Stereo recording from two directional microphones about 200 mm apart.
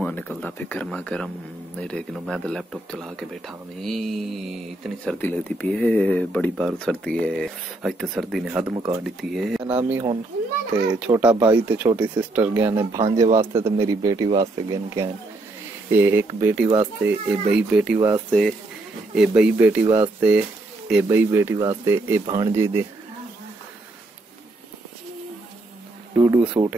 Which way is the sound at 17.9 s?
20° right (ahead or behind).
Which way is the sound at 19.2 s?
5° right (ahead or behind).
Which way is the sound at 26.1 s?
15° right (ahead or behind).